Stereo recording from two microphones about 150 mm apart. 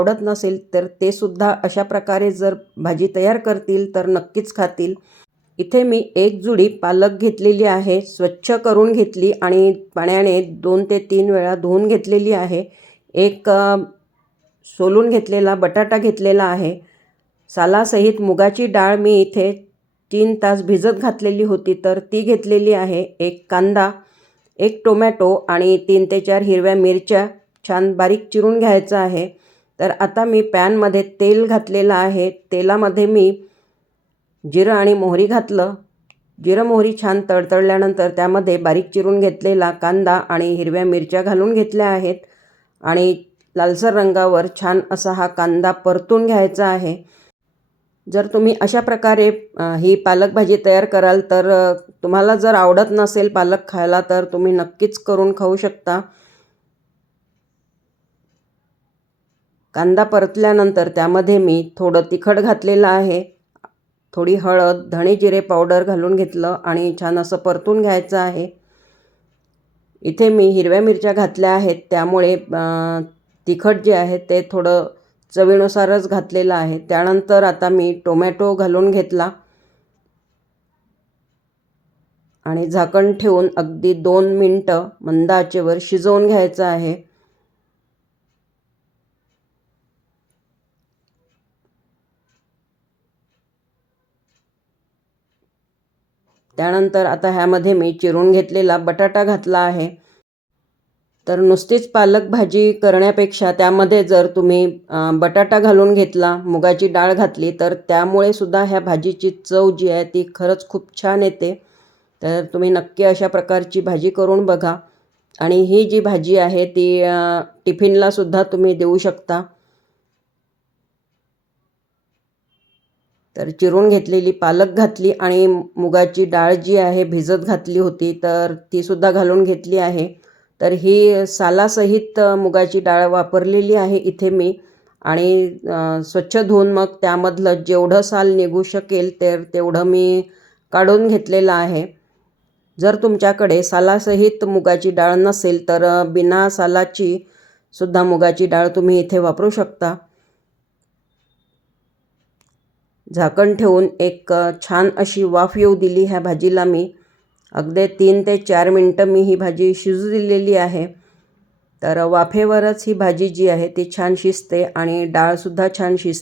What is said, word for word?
आवडत नसेल तर ते सुद्धा अशा प्रकारे जर भाजी तयार करतील तर नक्कीच खातील। इथे मी एक जुडी पालक घेतलेली आहे, स्वच्छ करून घेतली आणि पाण्याने दोन ते तीन वेळा धुवून घेतलेली आहे। एक सोलून घेतलेला बटाटा घेतलेला आहे। सालासहित मुगाची डाळ मी इथे तीन तास भिजत घातलेली होती तर ती घेतलेली आहे। एक कांदा, एक टोमॅटो आणि तीन ते चार हिरव्या मिरच्या छान बारीक चिरून घ्यायचं आहे। तर आता मी पॅनमध्ये तेल घातलेलं आहे। तेलामध्ये मी जिरं आणि मोहरी घातलं। जिरं मोहरी छान तडतडल्यानंतर त्यामध्ये बारीक चिरून घेतलेला कांदा आणि हिरव्या मिरच्या घालून घेतल्या आहेत आणि लालसर रंगावर छान असा हा कांदा परतून घ्यायचा आहे। जर तुम्ही अशा प्रकारे ही पालक भाजी तयार कराल तर तुम्हाला जर आवडत नसेल पालक खायला तर तुम्ही नक्कीच करून खाऊ शकता। कांदा परतल्यानंतर त्यामध्ये मी थोडं तिखट घातलेलं आहे, थोडी हळद, धणे जिरे पावडर घालून घेतलं आणि छान असं परतून घ्यायचं आहे। इथे मी हिरव्या मिरच्या घातल्या आहेत त्यामुळे तिखट जे आहे ते थोडं चवीनुसारच घातलेलं आहे। त्यानंतर आता मी टोमॅटो घालून घेतला आणि झाकण ठेवून अगदी दोन मिनटं मंद आचेवर शिजवून घ्यायचं आहे। त्यानंतर आता ह्यामध्ये मी चिरून घेतलेला बटाटा घातला आहे। तर नुसतीच पालक भाजी करण्यापेक्षा त्यामध्ये जर तुम्ही बटाटा घालून घेतला, मुगाची डाळ घातली तर त्यामुळे सुद्धा ह्या भाजीची चव जी आहे ती खरंच खूप छान येते। तर तुम्ही नक्की अशा प्रकारची भाजी करून बघा आणि ही जी भाजी आहे ती टिफिनला सुद्धा तुम्ही देऊ शकता। तर चिरून घेतलेली पालक घातली आणि मुगाची डाळ जी आहे भिजत घातली होती तर ती सुद्धा घालून घेतली आहे। तर ही सालासहित मुगाची डाळ वापरलेली आहे इथे मी आणि स्वच्छ धुवून मग त्यामधलं जेवढं साल निघू शकेल तर तेवढं मी काढून घेतलेलं आहे। जर तुमच्याकडे सालासहित मुगाची डाळ नसेल तर बिना सालाची सुद्धा मुगाची डाळ तुम्ही इथे वापरू शकता। झाकण ठेवून एक छान अशी वाफ येऊ दिली ह्या भाजीला मी। अगदी तीन ते चार मिनटं मी ही भाजी शिजू दिलेली आहे। तर वाफेवरच ही भाजी जी आहे ती छान शिजते आणि डाळसुद्धा छान शिजते।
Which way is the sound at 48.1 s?
20° right (ahead or behind).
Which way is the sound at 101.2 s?
20° right (ahead or behind).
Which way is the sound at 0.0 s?
20° right (ahead or behind).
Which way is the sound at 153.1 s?
25° right (ahead or behind).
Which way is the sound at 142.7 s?
20° right (ahead or behind).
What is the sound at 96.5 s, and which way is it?
Speech, 25° right (ahead or behind).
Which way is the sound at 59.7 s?
25° right (ahead or behind).